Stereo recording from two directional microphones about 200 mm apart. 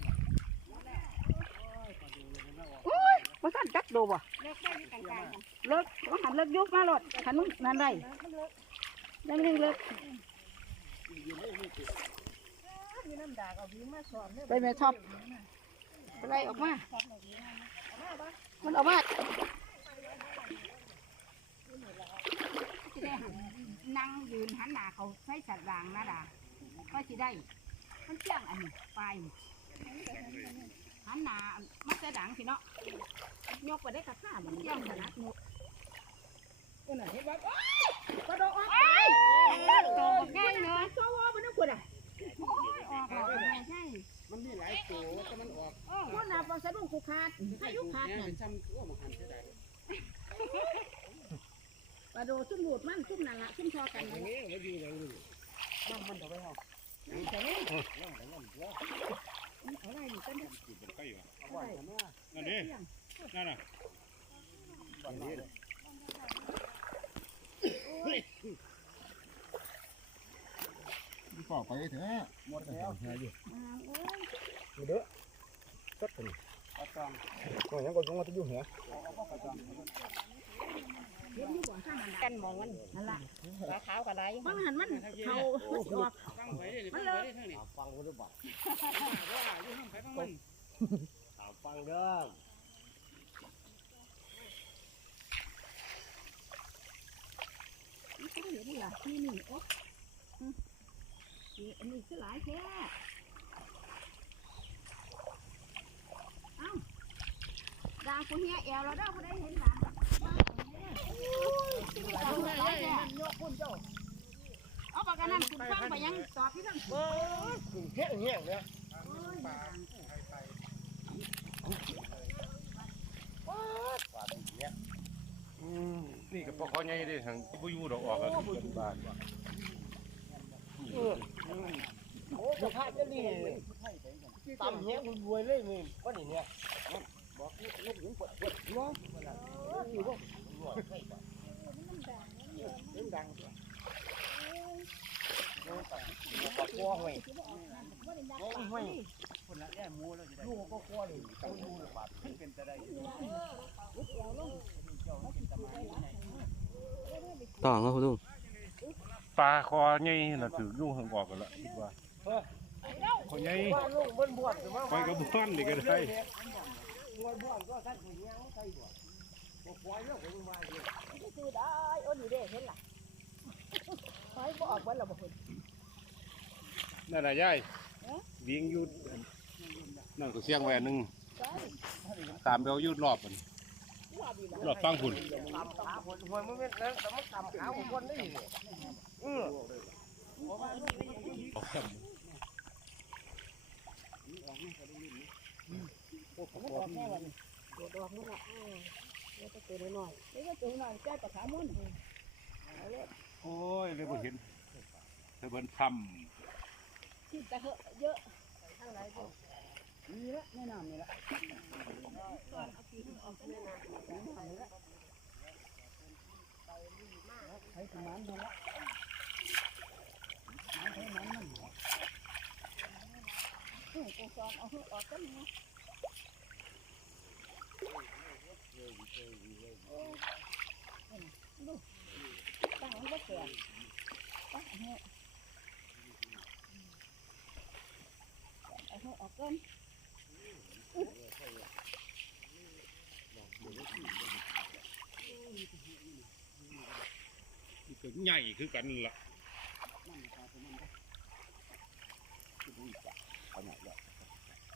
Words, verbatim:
ว่าท่านจักดูบ่เลิกได้กลางๆเลิกว่าหันเลิกยุบมาหลดขันนุ่งนั่นไรนั่นเลิกเลิกไปแม่ชอบอะไรออกมามันออกมานั่งยืนหันหน้าเขาใช้สัตว์รางนะด่าก็จะได้มันเที่ยงอันนี้ไปหันหน้ามันจะดังสิเนาะยกไปได้กระซ่าเหมือนเที่ยงขนาดนู้นคนไหนเห็นบ้างกระโดดออกไปโตง่ายเนาะโซ่มันต้องขุดอ่ะออกแล้วใช่มันมีหลายตัวแต่มันออกคนหน้าปองสะดุ้งกูขาดให้ยุขาดหน่อยปลาโดชุ่มบูดมันชุ่มนั่นละชุ่มชอกันเลยไม่ดีเลยมันมันต่อไปหรอใช่ไหมอะไรนี่ต้นนี่เป็นไก่เหรอนั่นนี่นั่นน่ะนี่ปอกไปเถอะหมดแล้วเดี๋ยวเด้อสักคนอาจารย์ก็ยังก็ต้องมาที่ยุ่งเหรอกันมองมันนั่นแหละปลาขาวกับไรบางหันมันเขาออกมันเลยฟังก็ได้บอกฟังเด้อนี่เขาเห็นเหรอที่นี่โอ๊ะนี่อันนี้คือหลายแค่เอ้าด่างกูเหี้ยแอวเราได้เขาได้เห็นด่างเอาปากกันนั่นคุณฟังไปยังตอบที่นั่นเออคุณเหี้ยเหี้ยเนี่ยปลาไทยว้าวปลาตีเนี่ยนี่กับปลาคอใหญ่เลยทางบุยูดอกออกแล้วบุยูบานโอ้กระทะจะนี่ตำเหี้ยคุณรวยเลยมึงก็นี่เนี่ยบอกลูกหญิงปวดปวดหัวอยู่บ่หัวใช่ป่ะเรื่องดังเรื่องปากกัวห้วยห้วยคนละแย่มูแล้วจะได้ลูกก็กัวเลยเอาดูหรือเปล่าเป็นจะได้ต่อครับคุณลุงปลาคอใหญ่น่ะถือลูกหังออกกันละคิดว่าคอใหญ่ไปกับบ้านเลยก็ได้งอยบ้านก็ท่านผู้หญิงใส่บ่บ่ควายแล้วก็ยังมาอยู่นี่คือได้โอ้นี่เด้เห็นล่ะควายบ่ออกบ่ล่ะบ่เพิ่นนั่นน่ะยายวิ่งอยู่นั่นก็เสียงแหวนนึงตามเดี๋ยวอยู่รอบมันรอบฟังพุ่นตามขาพุ่นหัวมันแม่นแล้วแต่มันตามขาของคนนี่เออบ่ว่านี่ออกแคมนี่ออกนี่ก็ได้ยินโอ้โหออกแน่วันนี้โดดออกนู่นละเออเดี๋ยวจะเจอหน่อยเดี๋ยวจะเจอหน่อยแก้ปลาขามุ่นโอ้ยเลยบ่เห็นเลยเบิ่นทำที่ตะเหอะเยอะทางไหนก็นี่ละแม่น้ำนี่ละก่อนเอาปีกออกแม่น้ำแม่น้ำนี่ละใช้ขมันดูละใช้ขมันมันเฮ้ยกูซ้อนเอาออกกันนะดูตั้งมันก็เสียตั้งเอาเอาออกกันใหญ่คือกันล่ะเอาหน่อยเลย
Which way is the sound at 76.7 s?
35° right (ahead or behind).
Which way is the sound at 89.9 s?
60° left (ahead or behind).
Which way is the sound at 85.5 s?
35° right (ahead or behind).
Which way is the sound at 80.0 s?
30° right (ahead or behind).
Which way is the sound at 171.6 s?
30° right (ahead or behind).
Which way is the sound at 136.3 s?
40° right (ahead or behind).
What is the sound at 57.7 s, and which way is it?
Speech, 30° left (ahead or behind).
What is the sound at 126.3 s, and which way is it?
Speech, 5° left (ahead or behind).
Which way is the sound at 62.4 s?
60° left (ahead or behind).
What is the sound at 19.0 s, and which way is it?
Speech, 5° right (ahead or behind).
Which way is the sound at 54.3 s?
55° left (ahead or behind).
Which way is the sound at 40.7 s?
40° right (ahead or behind).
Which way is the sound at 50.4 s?
50° left (ahead or behind).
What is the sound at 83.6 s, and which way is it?
Speech, 35° left (ahead or behind).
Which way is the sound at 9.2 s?
20° right (ahead or behind).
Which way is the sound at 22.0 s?
5° right (ahead or behind).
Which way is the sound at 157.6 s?
15° left (ahead or behind).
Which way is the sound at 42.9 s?
50° left (ahead or behind).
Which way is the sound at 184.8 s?
30° left (ahead or behind).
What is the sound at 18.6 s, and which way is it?
Speech, 20° right (ahead or behind).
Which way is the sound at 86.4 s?
60° left (ahead or behind).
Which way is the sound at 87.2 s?
60° left (ahead or behind).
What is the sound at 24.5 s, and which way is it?
Speech, 30° right (ahead or behind).